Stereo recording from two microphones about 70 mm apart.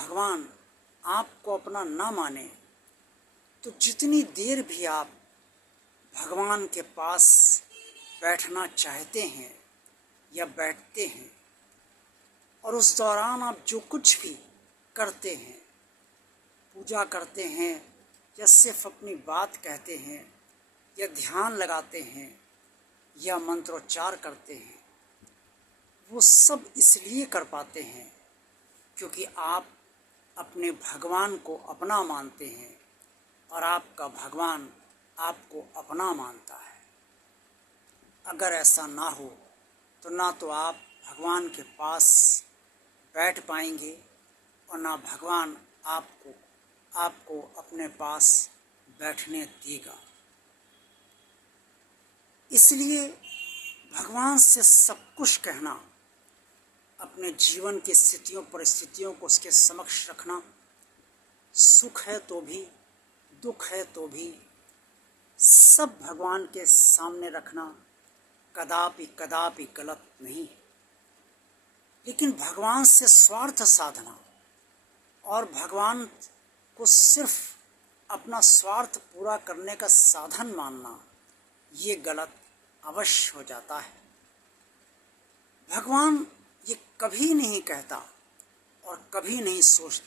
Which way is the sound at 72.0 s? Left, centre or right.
Left.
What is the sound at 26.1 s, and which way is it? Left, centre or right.
A man's voice, left.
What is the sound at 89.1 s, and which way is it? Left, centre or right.
Speech, left.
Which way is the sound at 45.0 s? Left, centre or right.
Left.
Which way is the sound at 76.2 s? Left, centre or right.
Left.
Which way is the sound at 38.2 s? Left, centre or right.
Left.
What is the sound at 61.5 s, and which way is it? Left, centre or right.
A woman's voice, left.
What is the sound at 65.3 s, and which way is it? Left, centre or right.
A woman's voice, left.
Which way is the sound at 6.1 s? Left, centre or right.
Left.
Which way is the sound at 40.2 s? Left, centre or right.
Left.